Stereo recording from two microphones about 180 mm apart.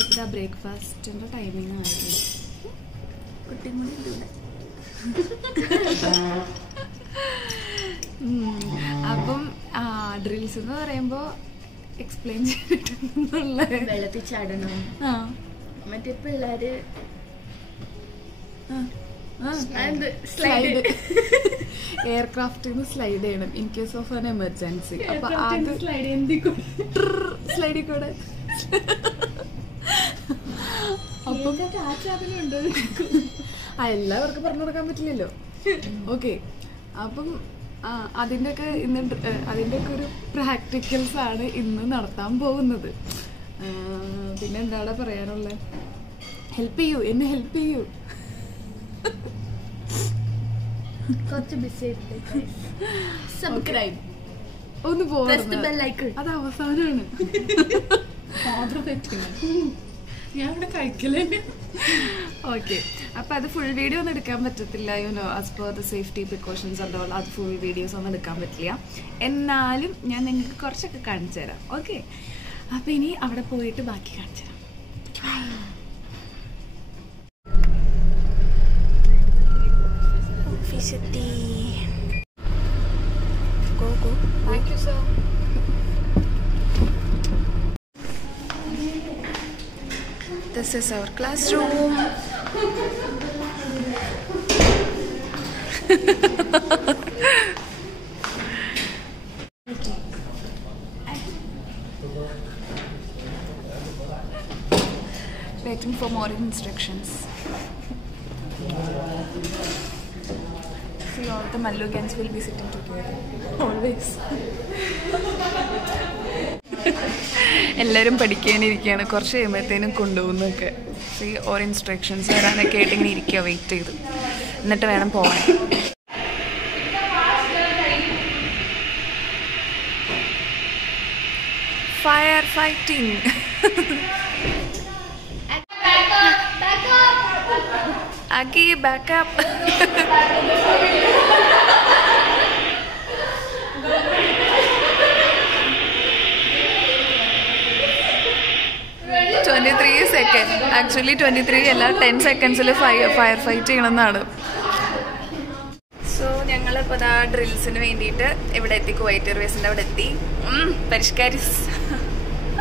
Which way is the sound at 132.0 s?
Centre (ahead or behind).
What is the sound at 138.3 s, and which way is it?
A woman's voice, centre (ahead or behind).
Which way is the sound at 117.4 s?
10° right (ahead or behind).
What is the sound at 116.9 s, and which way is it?
Chuckle, 30° right (ahead or behind).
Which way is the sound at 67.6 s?
10° left (ahead or behind).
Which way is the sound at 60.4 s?
5° left (ahead or behind).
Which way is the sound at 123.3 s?
5° right (ahead or behind).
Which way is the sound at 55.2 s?
25° right (ahead or behind).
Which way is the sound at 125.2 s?
40° right (ahead or behind).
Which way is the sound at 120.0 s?
30° right (ahead or behind).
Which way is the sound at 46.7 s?
20° left (ahead or behind).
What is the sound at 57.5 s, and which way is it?
Chuckle, 20° left (ahead or behind).